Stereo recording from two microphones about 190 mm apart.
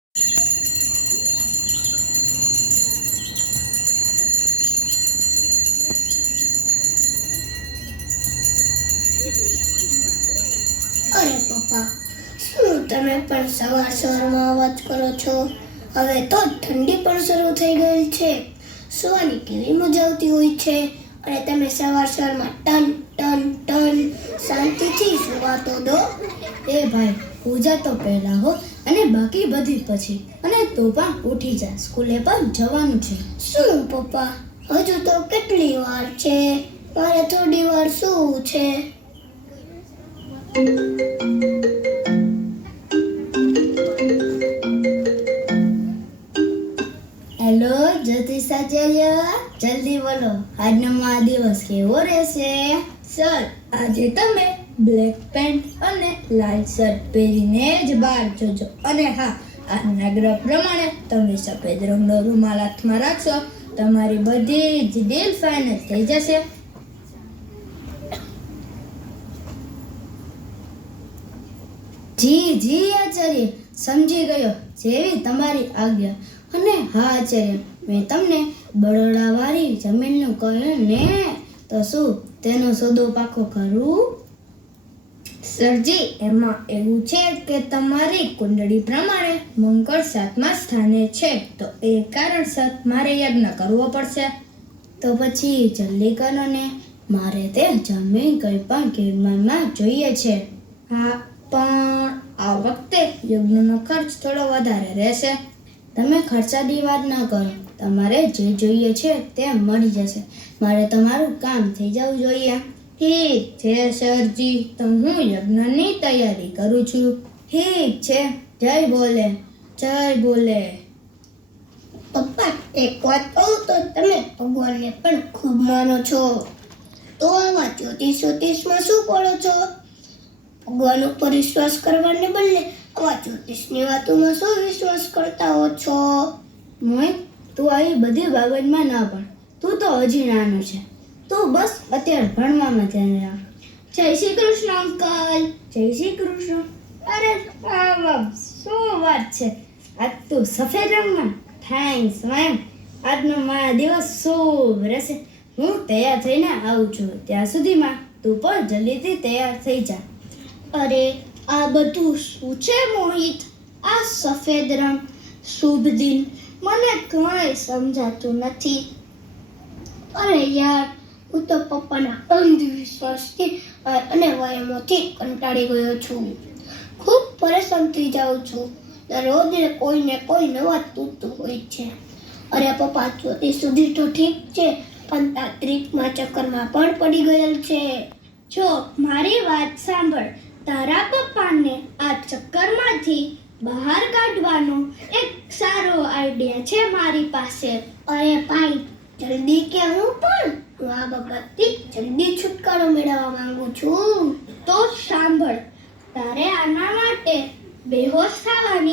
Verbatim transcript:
અરે પપ્પા, શું તમે પણ સવાર સવારમાં અવાજ કરો છો? હવે તો ઠંડી પણ શરૂ થઈ ગઈ છે. સુવાની કેવી મજા આવતી હોય છે. અને તમે સવાર સવારમાં ટન ટન ટન શાંતિથી સુવા તો દો. એ ભાઈ, પૂજા તો પહેલા હો અને બાકી બધી પછી. અને તો પણ ઉઠી જા, સ્કૂલે પણ જવાનું છે. શું પપ્પા, હજુ તો કેટલી વાર છે? મારે થોડી વાર સૂવું છે. હેલો જ્યોતિષાચાર્ય, જલ્દી બોલો, આજનો મારો દિવસ કેવો રહેશે? સર, આજે તમે બ્લેક પેન્ટ અને લાલ શર્ટ પહેરીને જ બહાર જજો. અને હા, આજના ગ્રહ પ્રમાણે તમે સફેદ રંગનો રૂમાલ હાથમાં રાખશો. તમારી બધી જ ડીલ ફાઇનલ થઈ જશે. જી જી આચાર્ય, સમજી ગયો, જેવી તમારી આજ્ઞા. અને હા આચાર્ય, મેં તમને બરોડાવાળી જમીનનું કહ્યું ને, તો શું તેનો સોદો પાકો કરું? સરજી, એમાં એવું છે કે તમારી કુંડળી પ્રમાણે મંગળ સાતમા સ્થાને છે, તો એ કારણસર મારે યજ્ઞ કરવો પડશે. તો પછી જલ્દી કરો ને, મારે તે જમીન કંઈ પણ કિરમાનમાં જોઈએ છે. હા, પણ આ વખતે યજ્ઞનો ખર્ચ થોડો વધારે રહેશે. તમે ખર્ચાની વાત ના કરો, તમારે જે જોઈએ છે તે મળી જશે. મારે તમારું કામ થઈ જવું જોઈએ. ઠીક છે સરજી, તો હું યજ્ઞની તૈયારી કરું છું. ઠીક છે, જય બોલે, જય બોલે. પપ્પા, એક વાત કહું તો તમે ભગવાનને પણ ખૂબ માનો છો, તો આવા જ્યોતિષ જ્યોતિષમાં શું પડો છો? ભગવાન ઉપર વિશ્વાસ કરવાને બદલે આવા જ્યોતિષની વાતોમાં શું વિશ્વાસ કરતા હો છો? મોહિત, તું આવી બધી બાબતમાં ના પડ. તું તો હજી નાનો છે, તું બસ અત્યારે ભણવામાં ધ્યાન રાખ. જય શ્રી કૃષ્ણ અંકલ. જય શ્રી કૃષ્ણ. અરે આમ શું વાત છે, આજ તું સફેદ રંગમાં. થેન્ક્સ મેમ, આજનો મારો દિવસ શુભ રહેશે. હું તૈયાર થઈને આવું છું, ત્યાં સુધીમાં તું પણ જલ્દીથી તૈયાર થઈ જા. અરે આ બધું શું છે મોહિત? આ સફેદ રંગ, શુભ દિન, મને કંઈ સમજાતું નથી. અરે યાર, હું તો પપ્પાના અંધવિશ્વાસથી અને વયમોથી કંટાળી ગયો છું. ખૂબ પરેશાન થઈ જાઉં છું. દરરોજ કોઈને કોઈ નવા તૂટતું હોય છે. અરે પપ્પા, ચોથી સુધી તો ઠીક છે, પણ તાંત્રિકમાં ચક્કરમાં પણ પડી ગયેલ છે. જો મારી વાત સાંભળ, તારા પપ્પાને આ ચક્કરમાંથી બહાર કાઢવાનો એક સારો આઈડિયા છે મારી પાસે. અરે ભાઈ, જલ્દી કે હું પણ હું આ બાબતથી જલ્દી છુટકારો મેળવવા માંગુ છું. તો સાંભળ, તારે આના માટે બેહોશ થવાની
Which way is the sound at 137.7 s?
45° right (ahead or behind).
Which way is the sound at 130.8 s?
40° right (ahead or behind).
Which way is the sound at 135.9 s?
40° right (ahead or behind).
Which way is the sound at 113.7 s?
50° right (ahead or behind).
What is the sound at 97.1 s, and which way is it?
A woman's voice, 50° right (ahead or behind).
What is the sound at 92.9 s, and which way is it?
A woman's voice, 50° right (ahead or behind).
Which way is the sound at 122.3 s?
50° right (ahead or behind).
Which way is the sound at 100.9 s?
50° right (ahead or behind).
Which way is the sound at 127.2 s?
45° right (ahead or behind).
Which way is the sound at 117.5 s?
50° right (ahead or behind).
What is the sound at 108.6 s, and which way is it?
A woman's voice, 50° right (ahead or behind).